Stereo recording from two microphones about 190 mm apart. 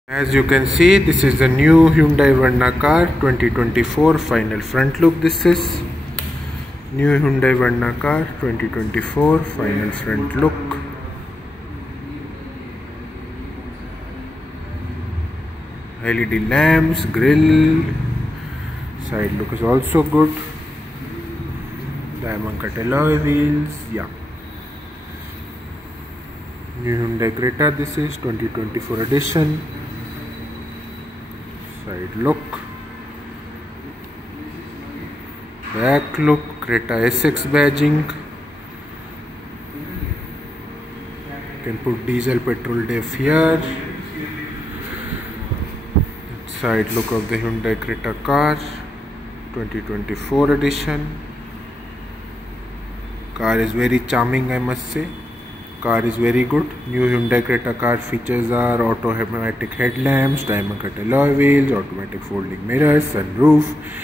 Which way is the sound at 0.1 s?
5° right (ahead or behind).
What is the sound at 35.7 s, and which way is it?
Speech, 5° right (ahead or behind).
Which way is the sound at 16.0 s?
5° left (ahead or behind).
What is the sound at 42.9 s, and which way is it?
Speech, 5° right (ahead or behind).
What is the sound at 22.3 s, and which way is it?
A man's voice, 10° right (ahead or behind).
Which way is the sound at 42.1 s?
5° right (ahead or behind).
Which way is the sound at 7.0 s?
5° left (ahead or behind).